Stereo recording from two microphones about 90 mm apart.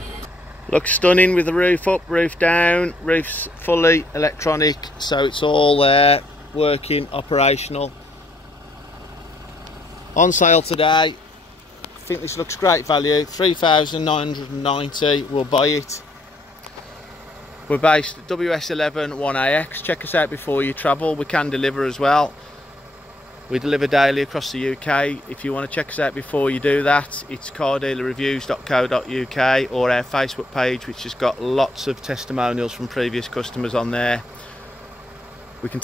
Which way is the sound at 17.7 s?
15° left (ahead or behind).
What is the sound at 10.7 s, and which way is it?
Speech, 70° left (ahead or behind).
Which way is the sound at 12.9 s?
45° left (ahead or behind).